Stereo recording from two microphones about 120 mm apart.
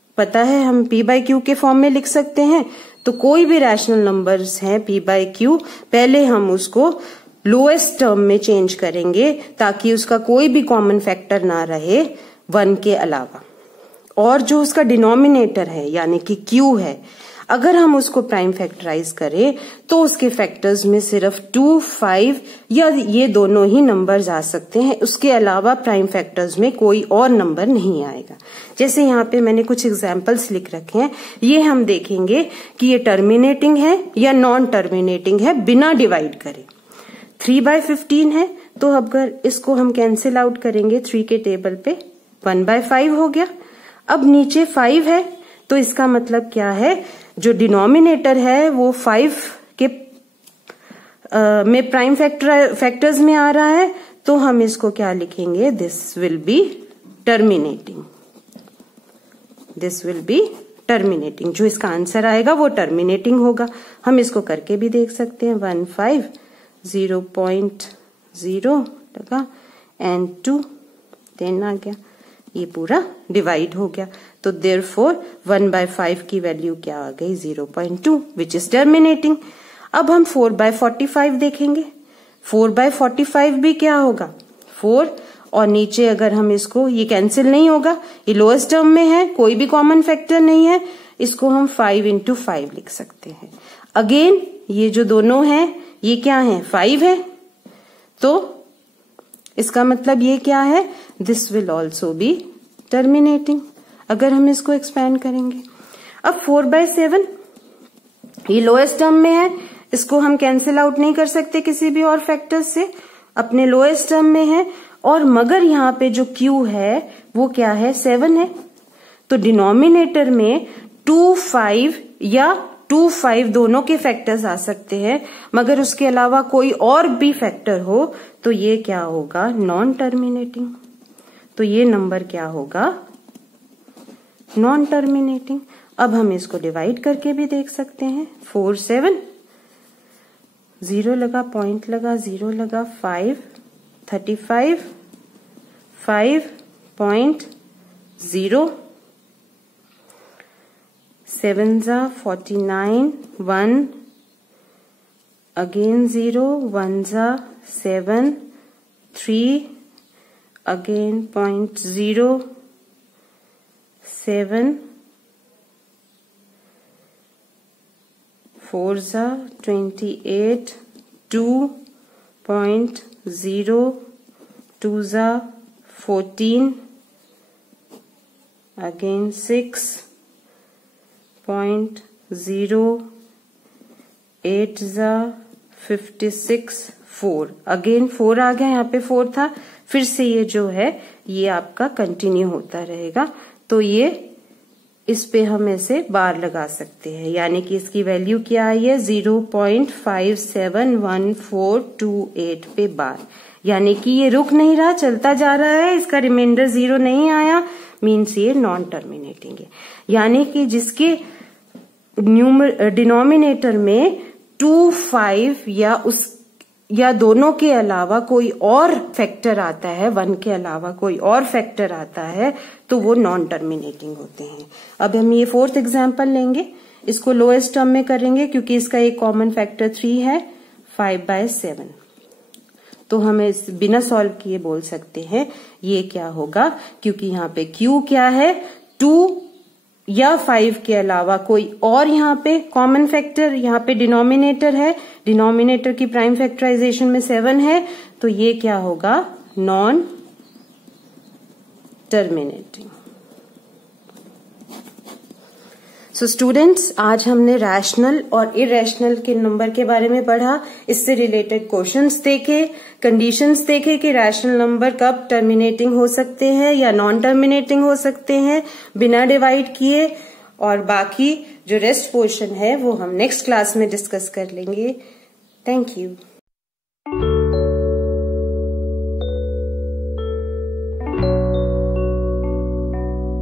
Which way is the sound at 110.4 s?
10° right (ahead or behind).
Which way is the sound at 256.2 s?
5° left (ahead or behind).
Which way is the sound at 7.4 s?
10° left (ahead or behind).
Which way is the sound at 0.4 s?
Centre (ahead or behind).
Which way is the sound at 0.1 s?
15° left (ahead or behind).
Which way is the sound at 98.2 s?
5° left (ahead or behind).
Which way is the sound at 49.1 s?
10° right (ahead or behind).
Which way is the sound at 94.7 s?
5° left (ahead or behind).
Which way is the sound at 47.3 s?
Centre (ahead or behind).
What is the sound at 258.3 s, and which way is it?
A woman's voice, 15° left (ahead or behind).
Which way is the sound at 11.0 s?
Centre (ahead or behind).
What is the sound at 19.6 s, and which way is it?
A woman's voice, 15° left (ahead or behind).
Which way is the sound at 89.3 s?
10° left (ahead or behind).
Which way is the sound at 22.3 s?
15° left (ahead or behind).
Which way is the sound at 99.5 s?
Centre (ahead or behind).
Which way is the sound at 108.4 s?
10° right (ahead or behind).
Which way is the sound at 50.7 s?
5° right (ahead or behind).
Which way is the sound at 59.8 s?
Centre (ahead or behind).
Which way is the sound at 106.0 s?
15° right (ahead or behind).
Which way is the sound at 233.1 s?
15° left (ahead or behind).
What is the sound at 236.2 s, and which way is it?
A woman's voice, 20° left (ahead or behind).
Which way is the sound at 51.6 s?
5° right (ahead or behind).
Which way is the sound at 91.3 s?
10° left (ahead or behind).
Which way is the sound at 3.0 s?
10° left (ahead or behind).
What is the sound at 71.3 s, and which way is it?
Speech, 5° right (ahead or behind).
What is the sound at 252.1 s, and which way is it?
A woman's voice, 15° left (ahead or behind).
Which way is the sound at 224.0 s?
30° left (ahead or behind).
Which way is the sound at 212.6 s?
10° right (ahead or behind).